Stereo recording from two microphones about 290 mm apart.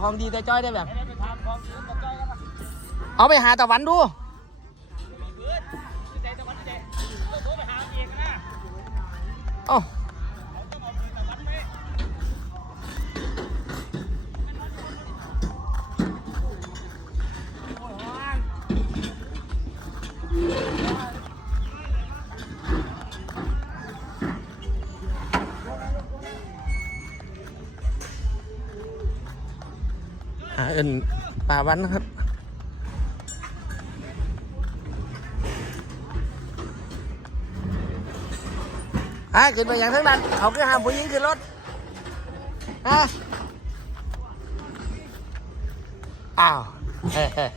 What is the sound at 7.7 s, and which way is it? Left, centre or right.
Music, right.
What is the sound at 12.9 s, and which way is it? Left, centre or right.
Horse, centre.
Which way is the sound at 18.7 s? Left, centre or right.
Centre.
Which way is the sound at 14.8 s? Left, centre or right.
Centre.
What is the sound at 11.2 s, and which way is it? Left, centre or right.
Music, right.